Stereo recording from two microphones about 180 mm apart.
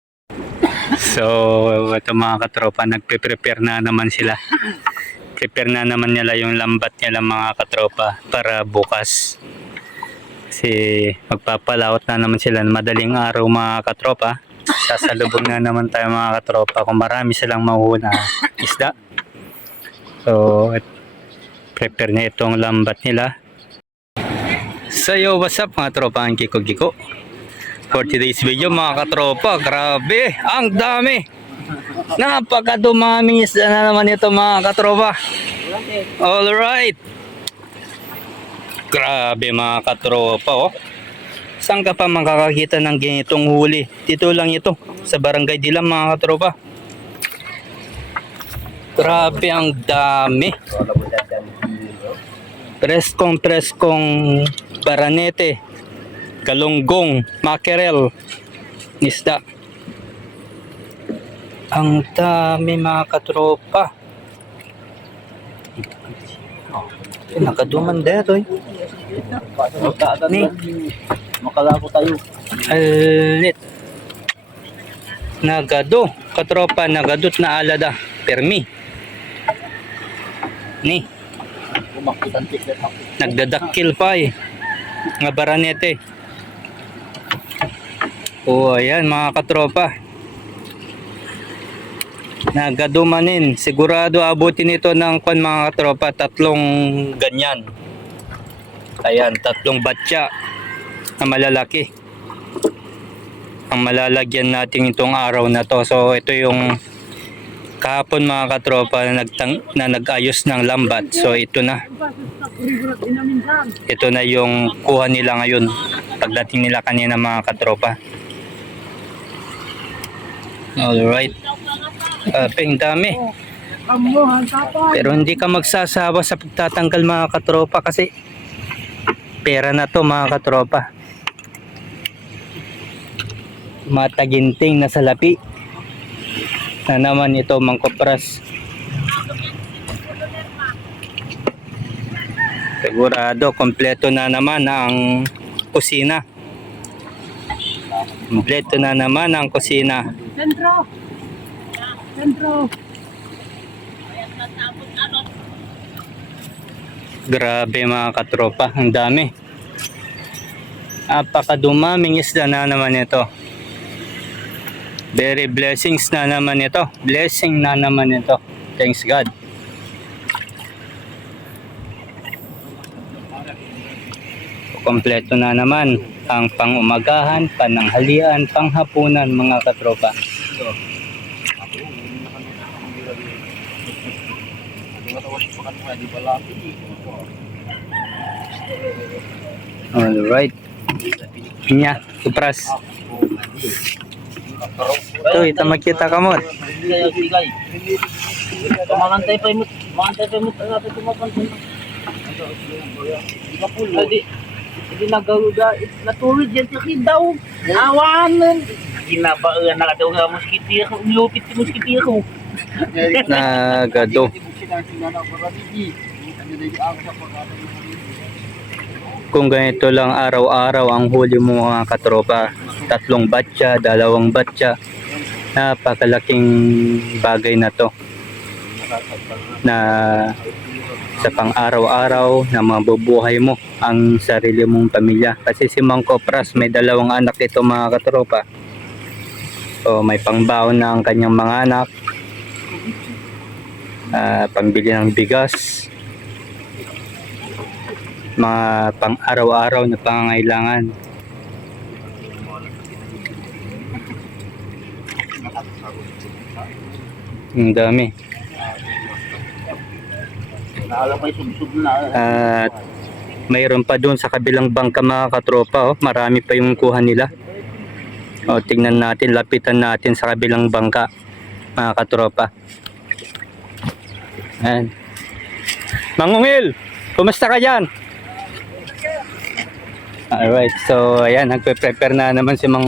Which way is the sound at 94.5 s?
15° left (ahead or behind).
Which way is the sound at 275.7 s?
5° right (ahead or behind).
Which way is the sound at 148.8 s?
Centre (ahead or behind).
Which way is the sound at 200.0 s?
25° right (ahead or behind).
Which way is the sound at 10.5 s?
5° left (ahead or behind).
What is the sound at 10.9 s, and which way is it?
Speech, 20° left (ahead or behind).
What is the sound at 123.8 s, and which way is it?
Speech, 35° right (ahead or behind).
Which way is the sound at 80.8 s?
Centre (ahead or behind).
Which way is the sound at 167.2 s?
20° left (ahead or behind).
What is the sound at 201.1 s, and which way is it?
Speech, 10° right (ahead or behind).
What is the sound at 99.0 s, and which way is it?
Speech, centre (ahead or behind).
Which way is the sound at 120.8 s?
5° left (ahead or behind).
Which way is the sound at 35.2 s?
65° left (ahead or behind).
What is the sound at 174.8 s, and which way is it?
Speech, 25° left (ahead or behind).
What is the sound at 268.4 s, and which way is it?
Speech, 5° left (ahead or behind).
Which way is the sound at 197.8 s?
55° left (ahead or behind).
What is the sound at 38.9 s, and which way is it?
A man's voice, centre (ahead or behind).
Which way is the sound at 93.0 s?
20° left (ahead or behind).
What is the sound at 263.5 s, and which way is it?
Speech, 25° left (ahead or behind).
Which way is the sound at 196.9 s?
15° right (ahead or behind).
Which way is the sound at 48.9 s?
Centre (ahead or behind).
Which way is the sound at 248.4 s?
20° left (ahead or behind).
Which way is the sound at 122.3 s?
5° left (ahead or behind).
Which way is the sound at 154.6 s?
35° right (ahead or behind).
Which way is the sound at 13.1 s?
Centre (ahead or behind).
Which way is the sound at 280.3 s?
5° left (ahead or behind).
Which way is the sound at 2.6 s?
20° left (ahead or behind).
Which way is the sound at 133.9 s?
35° left (ahead or behind).